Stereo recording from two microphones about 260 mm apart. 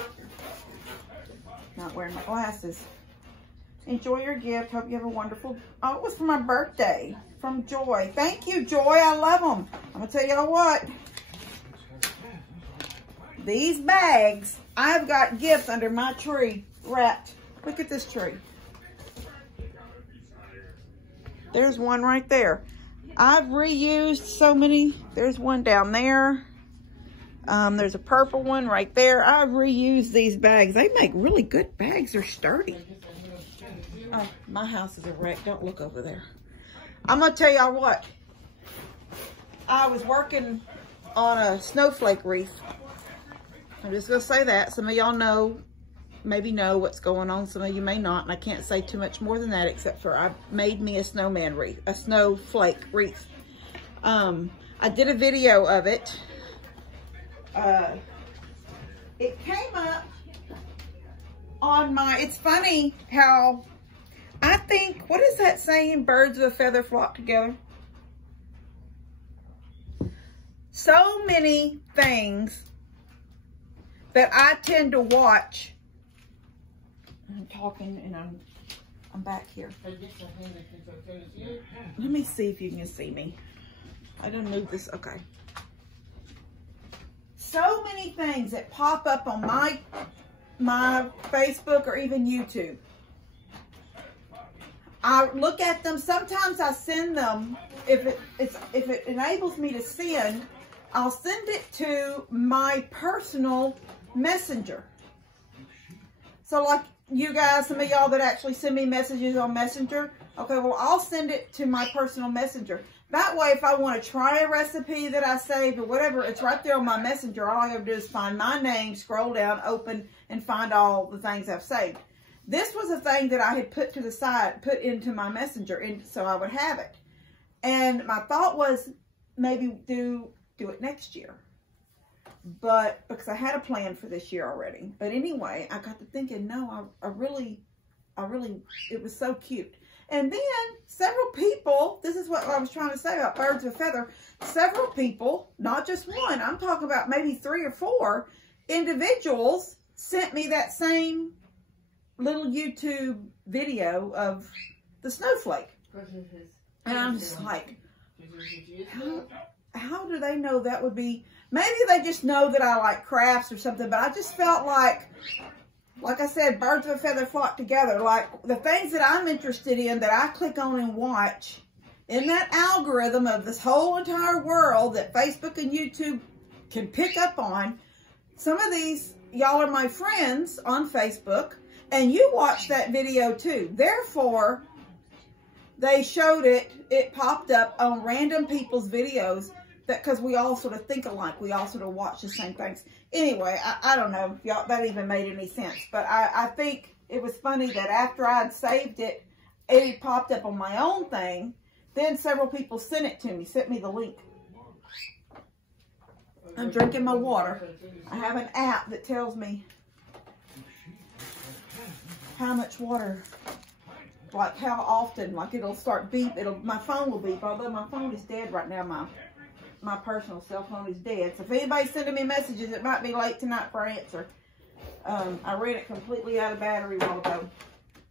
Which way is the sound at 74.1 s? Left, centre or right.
Left.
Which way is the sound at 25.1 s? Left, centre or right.
Centre.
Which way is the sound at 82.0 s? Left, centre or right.
Left.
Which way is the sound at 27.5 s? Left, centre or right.
Centre.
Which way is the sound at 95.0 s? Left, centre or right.
Centre.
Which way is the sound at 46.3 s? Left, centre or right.
Centre.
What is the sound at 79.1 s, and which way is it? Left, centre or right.
Speech, centre.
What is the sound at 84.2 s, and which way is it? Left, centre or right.
Speech, left.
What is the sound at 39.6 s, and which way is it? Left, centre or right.
A woman's voice, left.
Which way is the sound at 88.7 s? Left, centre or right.
Centre.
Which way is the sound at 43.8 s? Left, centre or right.
Centre.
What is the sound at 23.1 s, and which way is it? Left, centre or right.
A woman's voice, left.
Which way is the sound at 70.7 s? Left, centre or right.
Left.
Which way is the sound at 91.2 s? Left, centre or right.
Centre.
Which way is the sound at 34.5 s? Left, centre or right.
Centre.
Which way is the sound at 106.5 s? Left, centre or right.
Centre.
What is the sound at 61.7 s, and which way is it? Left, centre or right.
A woman's voice, left.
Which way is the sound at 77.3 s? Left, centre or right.
Left.